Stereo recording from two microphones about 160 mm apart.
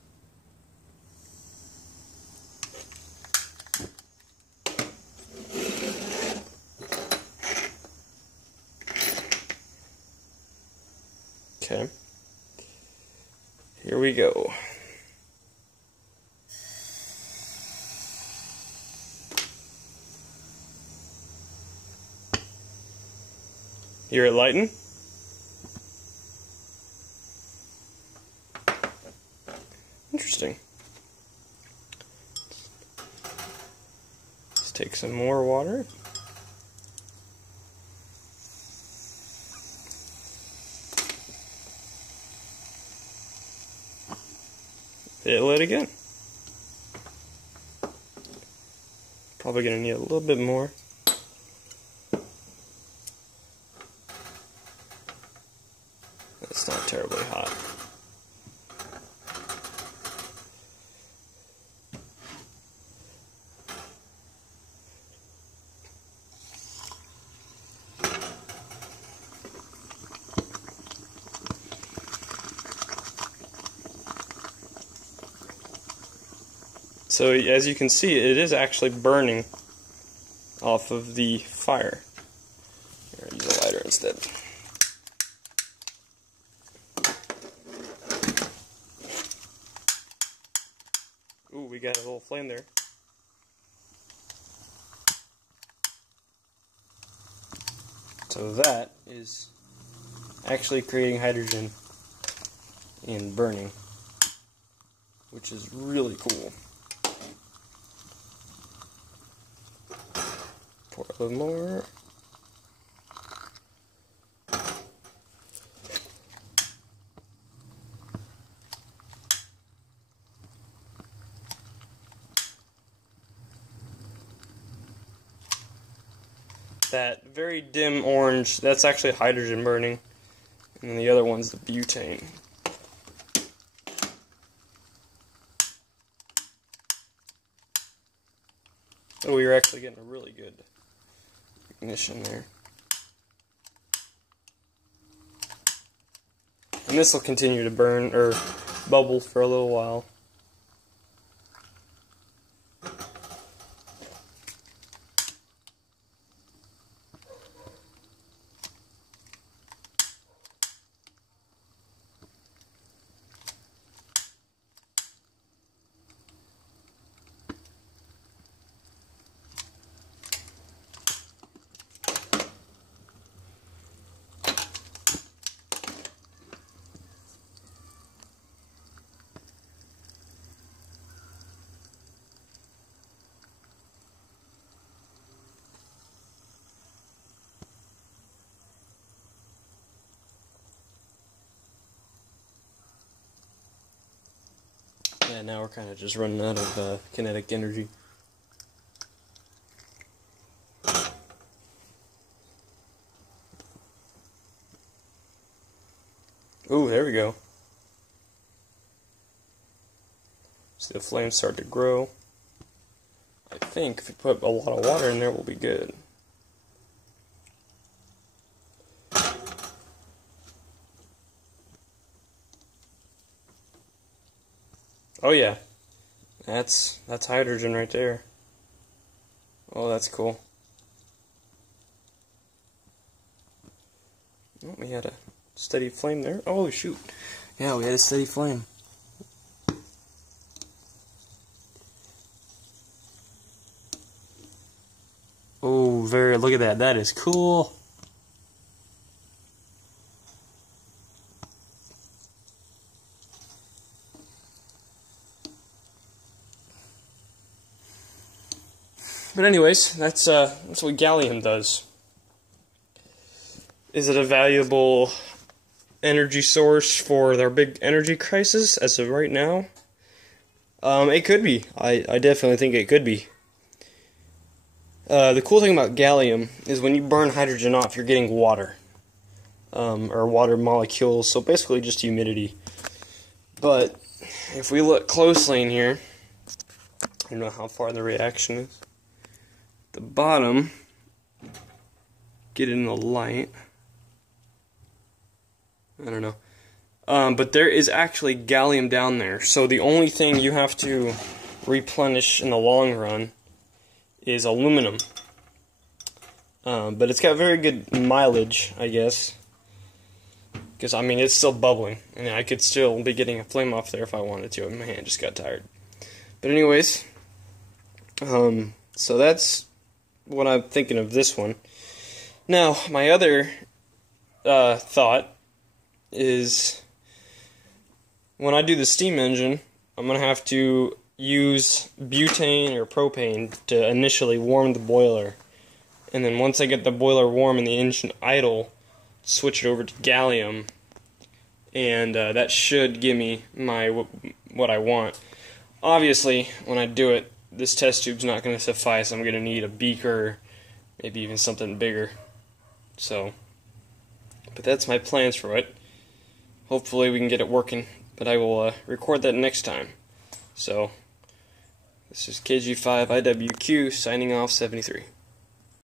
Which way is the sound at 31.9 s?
10° left (ahead or behind).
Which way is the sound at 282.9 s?
20° right (ahead or behind).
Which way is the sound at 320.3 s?
5° left (ahead or behind).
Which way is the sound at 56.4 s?
15° left (ahead or behind).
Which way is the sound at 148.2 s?
5° right (ahead or behind).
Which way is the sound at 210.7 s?
20° left (ahead or behind).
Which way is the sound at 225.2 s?
20° left (ahead or behind).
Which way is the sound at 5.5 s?
25° left (ahead or behind).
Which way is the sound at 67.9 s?
5° right (ahead or behind).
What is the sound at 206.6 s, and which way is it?
Speech, 20° left (ahead or behind).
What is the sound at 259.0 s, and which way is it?
Speech, 20° left (ahead or behind).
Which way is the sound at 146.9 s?
20° left (ahead or behind).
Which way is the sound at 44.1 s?
10° left (ahead or behind).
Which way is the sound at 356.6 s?
5° left (ahead or behind).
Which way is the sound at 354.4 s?
5° left (ahead or behind).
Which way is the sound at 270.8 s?
5° right (ahead or behind).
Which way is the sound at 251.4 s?
15° left (ahead or behind).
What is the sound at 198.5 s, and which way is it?
Chewing, 5° left (ahead or behind).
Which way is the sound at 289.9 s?
15° left (ahead or behind).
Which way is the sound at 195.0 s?
30° left (ahead or behind).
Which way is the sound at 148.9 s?
20° left (ahead or behind).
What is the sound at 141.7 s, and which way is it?
Speech, 15° left (ahead or behind).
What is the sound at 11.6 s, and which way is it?
Speech, 20° left (ahead or behind).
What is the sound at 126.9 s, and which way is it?
Speech, 15° left (ahead or behind).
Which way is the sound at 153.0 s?
35° right (ahead or behind).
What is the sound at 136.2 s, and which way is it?
Typing, 50° left (ahead or behind).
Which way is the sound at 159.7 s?
45° left (ahead or behind).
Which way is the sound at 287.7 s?
20° left (ahead or behind).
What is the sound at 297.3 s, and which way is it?
Speech, 10° left (ahead or behind).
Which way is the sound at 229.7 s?
15° left (ahead or behind).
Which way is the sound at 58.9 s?
20° left (ahead or behind).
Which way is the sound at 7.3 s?
20° left (ahead or behind).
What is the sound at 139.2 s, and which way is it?
Speech, 15° left (ahead or behind).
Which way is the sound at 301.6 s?
10° left (ahead or behind).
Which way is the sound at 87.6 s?
15° right (ahead or behind).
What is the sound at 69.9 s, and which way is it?
Biting, 5° left (ahead or behind).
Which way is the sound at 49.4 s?
15° left (ahead or behind).